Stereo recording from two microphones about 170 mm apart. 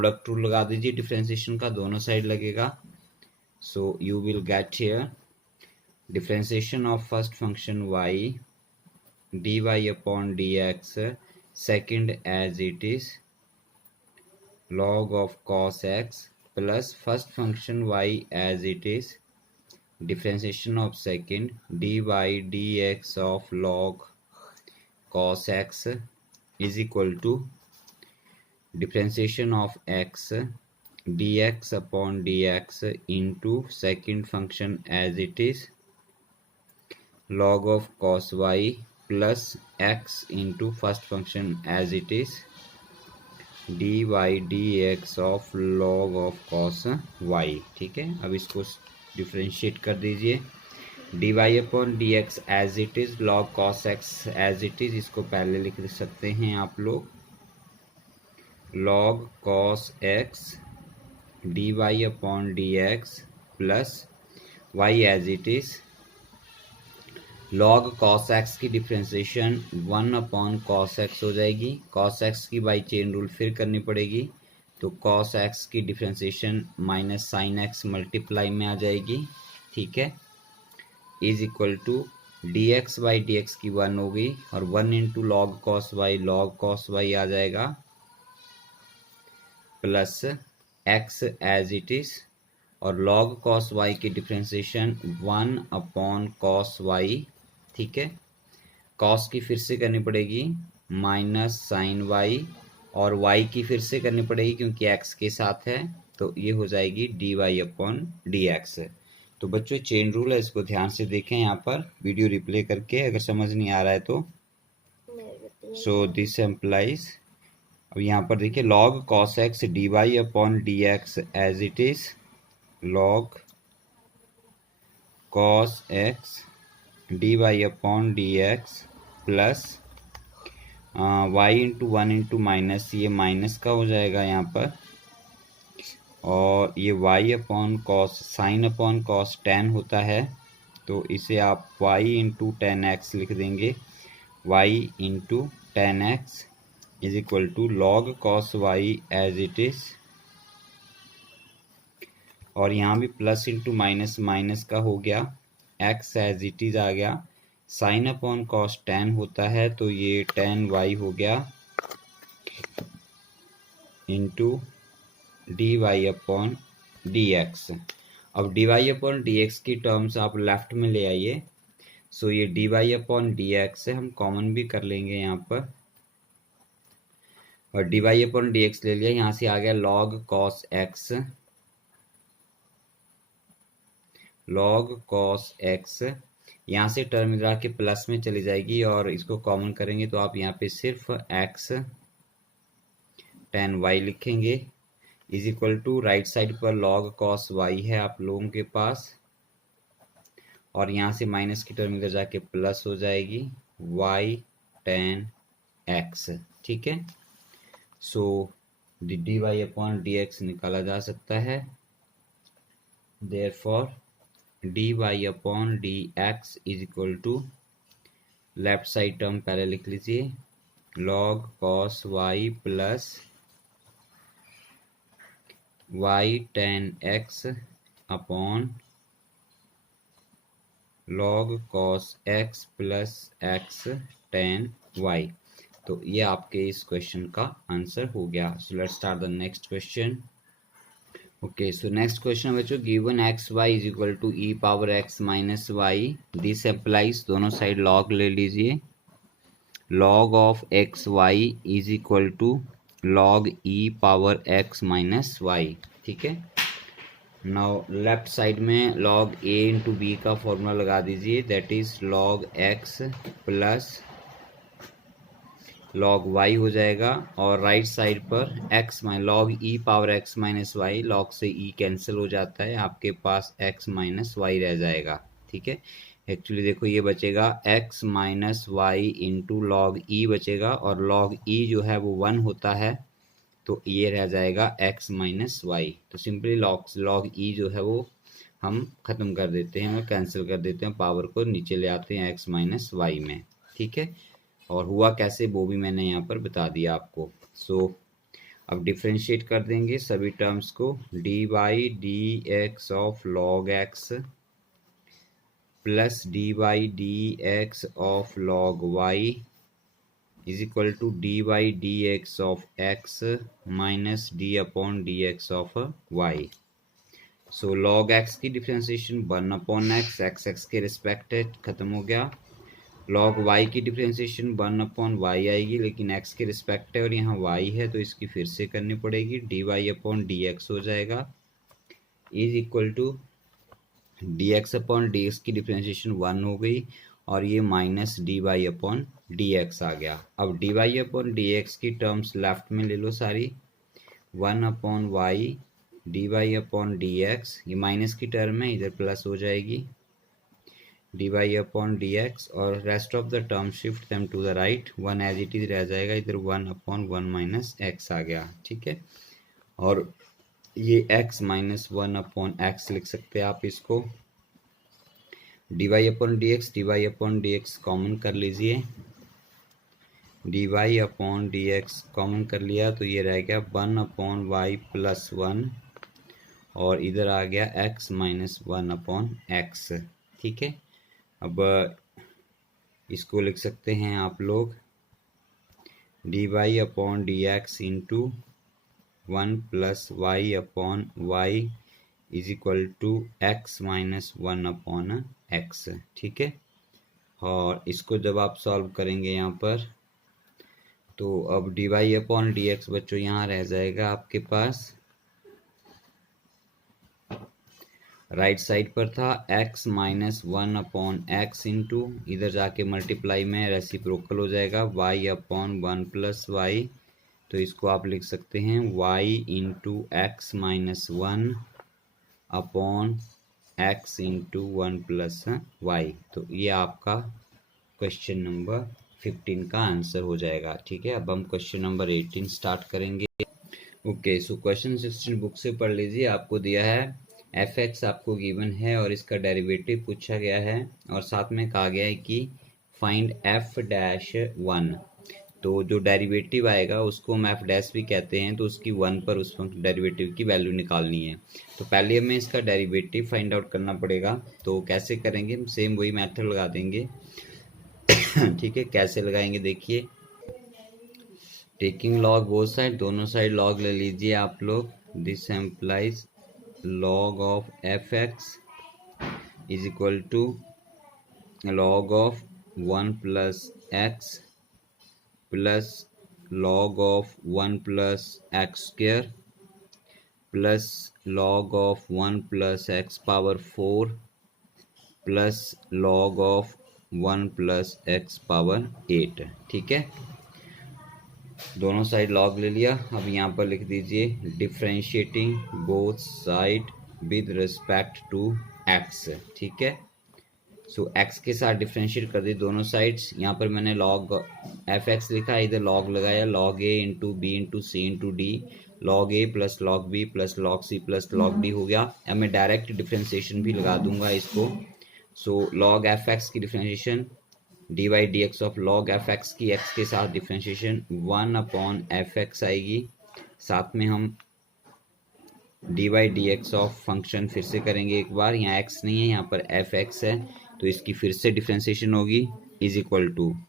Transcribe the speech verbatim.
Product rule लगा दीजिए differentiation का, दोनों साइड लगेगा. So you will get here differentiation of first function y dy upon dx, second as it is log of cos x, plus first function y as it is differentiation of second dy dx of log cos x is equal to differentiation of x dx upon dx into second function as it is log of cos y plus x into first function as it is dy dx of log of cos y. ठीक है, अब इसको differentiate कर दीजिए. dy upon dx as it is log cos x as it is, इसको पहले लिख सकते हैं आप लोग log cos x dy upon dx plus y as it is log cos x की differentiation one upon cos x हो जाएगी. cos x की बाई चेन रूल फिर करनी पड़ेगी, तो cos x की differentiation minus sign x multiply में आ जाएगी. ठीक है, is equal to dx by D x की वन होगी और one into log cos y log cos y आ जाएगा plus x as it is और log cos y की differentiation one upon cos y. ठीक है, cos की फिर से करनी पड़ेगी माइनस साइन y और y की फिर से करनी पड़ेगी क्योंकि x के साथ है, तो ये हो जाएगी dy अपॉन dx. तो बच्चों चेन रूल है, इसको ध्यान से देखें यहाँ पर वीडियो रिप्ले करके, अगर समझ नहीं आ रहा है तो. सो दिस एम्प्लाइज, अब यहाँ पर देखिए log cos x dy upon dx as it is log cos x dy upon dx plus y into one into minus, ये माइनस का हो जाएगा यहाँ पर, और ये y upon cos sine upon cos tan होता है, तो इसे आप y इंटू टेन एक्स लिख देंगे. y into ten x is equal to log cos y as it is, और यहाँ भी प्लस इंटू माइनस माइनस का हो गया, x एज इट इज आ गया. साइन अपॉन कॉस टेन होता है तो ये टेन y हो गया into D Y upon D x. अब D Y upon D x की टर्म्स आप लेफ्ट में ले आइए. सो ये D Y upon D x से हम कॉमन भी कर लेंगे यहाँ पर, और D Y upon D x ले लिया, यहाँ से आ गया log cos x log cos x. यहाँ से टर्म इधर आके प्लस में चली जाएगी और इसको कॉमन करेंगे तो आप यहाँ पे सिर्फ एक्स टेन वाई लिखेंगे is equal to right side पर लॉग कॉस वाई है आप लोगों के पास, और यहाँ से माइनस की टर्म इधर जाके प्लस हो जाएगी वाई टेन एक्स. ठीक है, सो D Y upon D x निकाला जा सकता है. Therefore D Y upon D x is equal to, left side term पहले लिख लीजिए log cos Y plus Y ten x upon log cos x plus x ten Y. तो ये आपके इस क्वेश्चन का आंसर हो गया. So let's start the next question. Okay, so next question बच्चों, given x Y is equal to E power x minus Y, this applies, दोनों side log ले लीजिए. Log of x Y is equal to log E power x minus Y. ठीक है, now left side में log ए into B का formula लगा दीजिए, that is log x plus log Y हो जाएगा, और राइट साइड पर x माइन लॉग ई power x minus Y, log से e कैंसिल हो जाता है, आपके पास x माइनस वाई रह जाएगा. ठीक है, एक्चुअली देखो ये बचेगा x minus Y into log ई बचेगा, और लॉग ई जो है वो वन होता है, तो ये रह जाएगा x माइनस वाई। तो सिंपली लॉग लॉग ई जो है वो हम ख़त्म कर देते हैं और कैंसिल कर देते हैं, पावर को नीचे ले आते हैं x माइनस वाई में। ठीक है, और हुआ कैसे वो भी मैंने यहाँ पर बता दिया आपको। सो so, अब डिफ्रेंशिएट कर देंगे सभी टर्म्स को, D by D x of log x plus D by D x of log Y is equal to D by D x of x minus D upon D x of Y. So log x की differentiation one upon x, x x के respect है, खत्म हो गया। Log Y की differentiation one upon Y आएगी, लेकिन x के रिस्पेक्ट है और यहाँ वाई है तो इसकी फिर से करनी पड़ेगी, D Y upon D x हो जाएगा is equal to D x upon D x की डिफ्रेंशिएशन वन हो गई और ये minus D Y upon D x आ गया। अब D Y upon D x की टर्म्स लेफ्ट में ले लो सारी, one upon Y D Y upon D x, ये माइनस की टर्म है, इधर प्लस हो जाएगी D Y upon D x, और rest of the term shift them to the right, one as it is रह जाएगा, इधर one upon one minus x आ गया। ठीक है, और ये x minus one upon x लिख सकते हैं आप इसको, D Y upon D x, D Y upon D x common कर लीजिए, D Y upon D x common कर लिया तो ये रह गया one upon Y plus one, और इधर आ गया x minus one upon x. ठीक है, अब इसको लिख सकते हैं आप लोग D Y upon D x into one plus Y upon Y is equal to x minus one upon x. ठीक है, और इसको जब आप सॉल्व करेंगे यहाँ पर तो अब D Y upon D x बच्चों यहाँ रह जाएगा आपके पास, राइट right साइड पर था x minus one upon x into, इधर जाके मल्टीप्लाई में रेसिप्रोकल हो जाएगा y upon one plus Y, तो इसको आप लिख सकते हैं y into x minus one upon x into one plus Y. तो ये आपका क्वेश्चन नंबर फिफ्टीन का आंसर हो जाएगा। ठीक है, अब हम क्वेश्चन नंबर एटीन स्टार्ट करेंगे। Okay, so question sixteen book से पढ़ लीजिए। आपको दिया है एफ एक्स आपको गिवन है और इसका डेरिवेटिव पूछा गया है और साथ में कहा गया है कि फाइंड एफ डैश वन। तो जो डेरिवेटिव आएगा उसको हम एफ डैश भी कहते हैं, तो उसकी वन पर उस डेरिवेटिव की वैल्यू निकालनी है। तो पहले हमें इसका डेरिवेटिव फाइंड आउट करना पड़ेगा। तो कैसे करेंगे, सेम वही मेथड लगा देंगे। ठीक है, कैसे लगाएंगे देखिए, टेकिंग लॉग बोथ साइड, दोनों साइड लॉग ले लीजिए आप लोग। This implies log of fx is equal to log of one plus x plus log of one plus x square plus log of one plus x power four plus log of one plus x power eight. ठीक है, दोनों side log ले लिया। अब यहाँ पर लिख दीजिए differentiating both side with respect to x। ठीक है, सो so, x के साथ डिफ्रेंशिएट कर दी दोनों साइड्स। यहाँ पर मैंने log एफ एक्स लिखा, इधर log लगाया, log a into B into C into D, log a plus log b plus log c plus log d हो गया। अब मैं डायरेक्ट डिफ्रेंशिएशन भी लगा दूंगा इसको। सो so, log एफ एक्स की differentiation D Y D x of log F x की एक्स के साथ differentiation one upon F x आएगी, साथ में हम D Y D x of function फिर से करेंगे एक बार। यहाँ एक्स नहीं है, यहाँ पर एफ एक्स है, तो इसकी फिर से डिफ्रेंशिएशन होगी इज इक्वल टू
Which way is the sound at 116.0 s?
50° right (ahead or behind).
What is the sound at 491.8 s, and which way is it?
Speech, 55° right (ahead or behind).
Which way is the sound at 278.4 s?
50° right (ahead or behind).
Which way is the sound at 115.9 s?
50° right (ahead or behind).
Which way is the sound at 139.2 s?
45° right (ahead or behind).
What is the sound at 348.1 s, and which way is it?
Speech, 55° right (ahead or behind).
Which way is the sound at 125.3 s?
50° right (ahead or behind).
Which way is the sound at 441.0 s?
60° right (ahead or behind).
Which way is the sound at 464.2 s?
55° right (ahead or behind).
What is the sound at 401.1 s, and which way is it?
Speech, 50° right (ahead or behind).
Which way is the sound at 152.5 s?
50° right (ahead or behind).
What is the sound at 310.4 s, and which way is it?
Speech, 50° right (ahead or behind).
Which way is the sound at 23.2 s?
55° right (ahead or behind).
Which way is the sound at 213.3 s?
55° right (ahead or behind).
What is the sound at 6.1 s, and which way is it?
Speech, 55° right (ahead or behind).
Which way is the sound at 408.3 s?
55° right (ahead or behind).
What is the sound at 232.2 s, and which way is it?
Speech, 55° right (ahead or behind).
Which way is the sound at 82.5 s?
55° right (ahead or behind).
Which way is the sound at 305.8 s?
55° right (ahead or behind).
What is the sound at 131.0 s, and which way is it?
Speech, 45° right (ahead or behind).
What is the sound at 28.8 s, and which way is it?
Speech, 55° right (ahead or behind).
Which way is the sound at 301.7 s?
55° right (ahead or behind).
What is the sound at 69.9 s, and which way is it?
Speech, 55° right (ahead or behind).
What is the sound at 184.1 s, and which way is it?
Speech, 55° right (ahead or behind).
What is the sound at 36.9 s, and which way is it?
Speech, 60° right (ahead or behind).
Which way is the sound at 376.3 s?
55° right (ahead or behind).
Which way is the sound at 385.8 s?
55° right (ahead or behind).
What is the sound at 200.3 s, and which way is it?
Speech, 55° right (ahead or behind).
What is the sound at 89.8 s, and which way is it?
Speech, 55° right (ahead or behind).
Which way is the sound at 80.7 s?
55° right (ahead or behind).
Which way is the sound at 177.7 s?
55° right (ahead or behind).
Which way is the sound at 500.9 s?
55° right (ahead or behind).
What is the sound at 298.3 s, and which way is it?
Speech, 55° right (ahead or behind).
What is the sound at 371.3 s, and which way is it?
Speech, 55° right (ahead or behind).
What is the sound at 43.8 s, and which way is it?
Speech, 60° right (ahead or behind).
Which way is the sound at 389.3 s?
50° right (ahead or behind).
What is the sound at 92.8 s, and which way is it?
Speech, 55° right (ahead or behind).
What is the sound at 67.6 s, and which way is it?
Speech, 55° right (ahead or behind).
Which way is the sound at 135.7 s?
45° right (ahead or behind).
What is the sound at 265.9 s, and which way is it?
Speech, 50° right (ahead or behind).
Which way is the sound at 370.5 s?
55° right (ahead or behind).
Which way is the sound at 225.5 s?
55° right (ahead or behind).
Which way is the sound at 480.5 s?
55° right (ahead or behind).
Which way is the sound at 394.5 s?
50° right (ahead or behind).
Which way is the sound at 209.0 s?
55° right (ahead or behind).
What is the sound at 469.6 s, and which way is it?
Speech, 55° right (ahead or behind).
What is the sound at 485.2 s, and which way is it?
Speech, 55° right (ahead or behind).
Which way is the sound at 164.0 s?
50° right (ahead or behind).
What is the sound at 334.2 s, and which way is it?
Speech, 50° right (ahead or behind).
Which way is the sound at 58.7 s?
55° right (ahead or behind).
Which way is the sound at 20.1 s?
55° right (ahead or behind).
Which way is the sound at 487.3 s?
55° right (ahead or behind).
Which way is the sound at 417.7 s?
50° right (ahead or behind).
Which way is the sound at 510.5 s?
50° right (ahead or behind).